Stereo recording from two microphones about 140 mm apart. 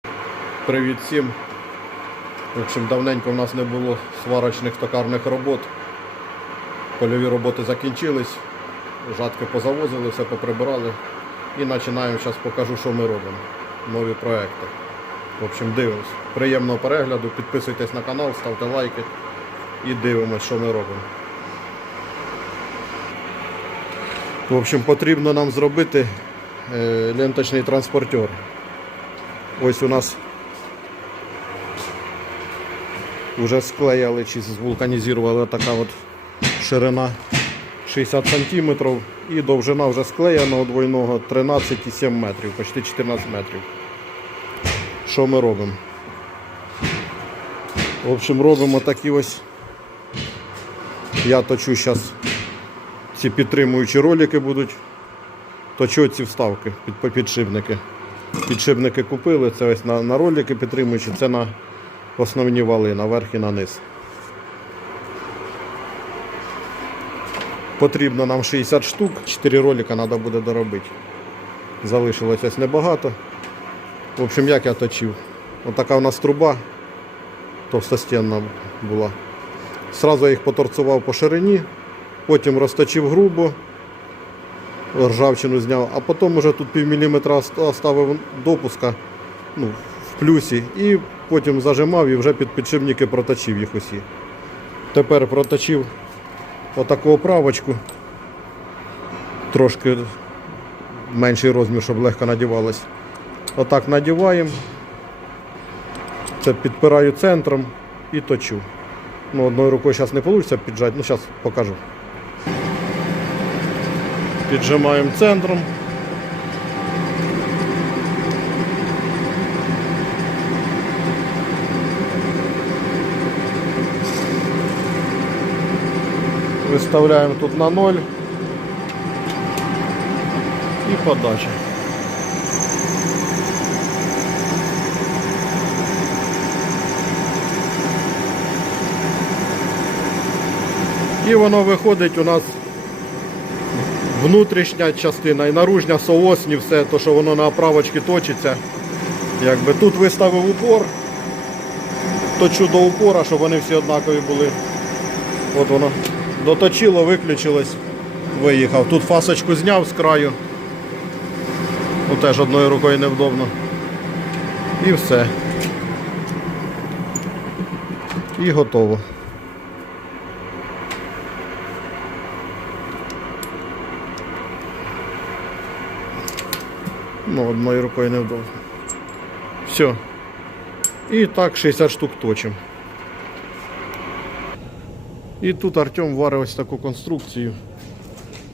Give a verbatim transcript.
Привіт всім. В общем, давненько в нас не було сварочних токарних робот. Польові роботи закінчились, жатки позавозили, все поприбирали. І починаємо, зараз покажу, що ми робимо. Нові проекти. В общем, дивимось. Приємного перегляду, підписуйтесь на канал, ставте лайки і дивимось, що ми робимо. В общем, потрібно нам зробити е, ленточний транспортер. Ось у нас вже склеяли чи звулканізували така от ширина шістдесят сантиметрів і довжина вже склеєного двойного тринадцять і сім метрів, почти чотирнадцять метрів. Що ми робимо? В общем, робимо такі ось, я точу зараз, ці підтримуючі ролики будуть, точу ці вставки під підшипники. Підшипники купили, це ось на, на ролики підтримуючі, це на основні вали, наверх і на низ. Потрібно нам шістдесят штук, чотири ролика треба буде доробити. Залишилось ось небагато. В общем, як я точив. Ось така у нас труба товстостінна була. Сразу я їх поторцував по ширині, потім розточив грубо, ржавчину зняв, а потім вже тут пів міліметра оставив допуска, ну, в плюсі, і потім зажимав і вже під підшипники проточив їх усі. Тепер проточив отаку оправочку, трошки менший розмір, щоб легко надівалось. Отак надіваємо, це підпираю центром і точу. Ну, одною рукою зараз не вийде піджати, ну зараз покажу. Піджимаємо центром. Виставляємо тут на ноль і подача. І воно виходить у нас внутрішня частина і наружня, соосні, все, то що воно на оправочці точиться. Якби тут виставив упор, точу до упора, щоб вони всі однакові були. От воно доточило, виключилось, виїхав. Тут фасочку зняв з краю. Ну, теж одною рукою невдобно. І все. І готово. Ну, одною рукою невдобно. Все. І так шістдесят штук точимо. І тут Артем варить ось таку конструкцію.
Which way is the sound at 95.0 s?
40° left (ahead or behind).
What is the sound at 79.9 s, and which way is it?
Speech, 25° left (ahead or behind).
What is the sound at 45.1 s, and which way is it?
Speech, 35° left (ahead or behind).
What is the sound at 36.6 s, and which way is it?
Speech, 30° left (ahead or behind).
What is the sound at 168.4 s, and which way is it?
Speech, 30° left (ahead or behind).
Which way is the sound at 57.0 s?
30° left (ahead or behind).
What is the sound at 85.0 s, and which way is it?
Speech, 25° left (ahead or behind).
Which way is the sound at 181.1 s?
10° left (ahead or behind).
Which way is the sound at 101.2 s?
20° left (ahead or behind).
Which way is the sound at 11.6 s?
10° left (ahead or behind).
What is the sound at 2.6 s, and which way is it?
Speech, 10° left (ahead or behind).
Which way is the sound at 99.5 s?
15° left (ahead or behind).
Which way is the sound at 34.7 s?
35° left (ahead or behind).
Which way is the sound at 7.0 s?
15° left (ahead or behind).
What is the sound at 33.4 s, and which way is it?
Speech, 25° left (ahead or behind).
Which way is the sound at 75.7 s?
20° left (ahead or behind).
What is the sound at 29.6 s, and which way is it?
Speech, 20° left (ahead or behind).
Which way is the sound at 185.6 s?
25° left (ahead or behind).